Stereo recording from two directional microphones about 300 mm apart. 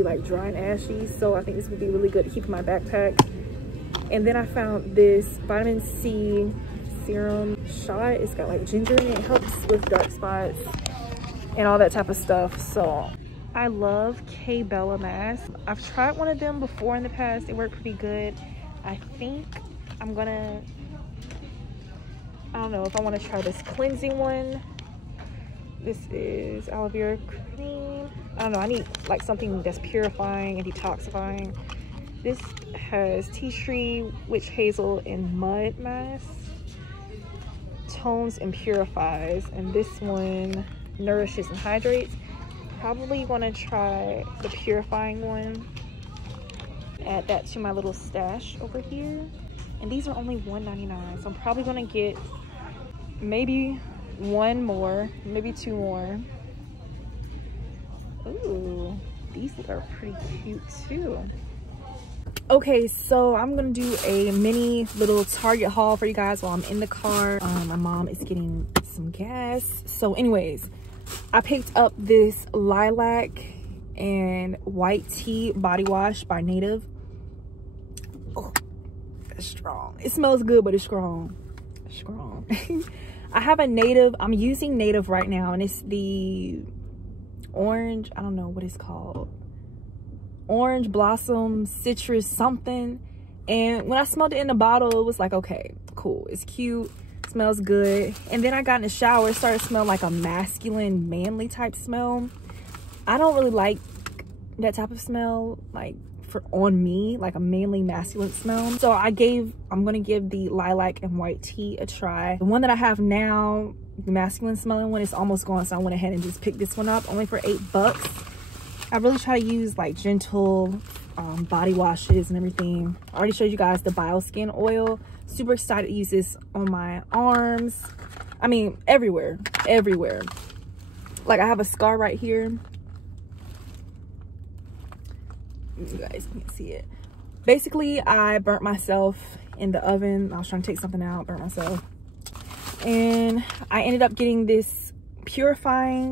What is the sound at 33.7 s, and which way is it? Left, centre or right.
Speech, right.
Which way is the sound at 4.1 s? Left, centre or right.
Centre.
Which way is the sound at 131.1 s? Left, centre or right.
Centre.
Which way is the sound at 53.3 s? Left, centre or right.
Centre.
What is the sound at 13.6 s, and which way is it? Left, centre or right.
Speech, centre.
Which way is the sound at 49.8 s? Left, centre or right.
Centre.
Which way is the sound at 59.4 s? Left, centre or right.
Centre.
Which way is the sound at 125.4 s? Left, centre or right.
Right.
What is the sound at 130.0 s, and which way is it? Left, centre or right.
Speech, right.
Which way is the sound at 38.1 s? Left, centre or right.
Centre.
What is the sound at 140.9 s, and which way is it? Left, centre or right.
Speech, right.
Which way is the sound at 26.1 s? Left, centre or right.
Right.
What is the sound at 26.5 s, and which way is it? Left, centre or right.
Speech, centre.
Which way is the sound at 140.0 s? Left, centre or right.
Centre.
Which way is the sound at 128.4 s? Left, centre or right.
Centre.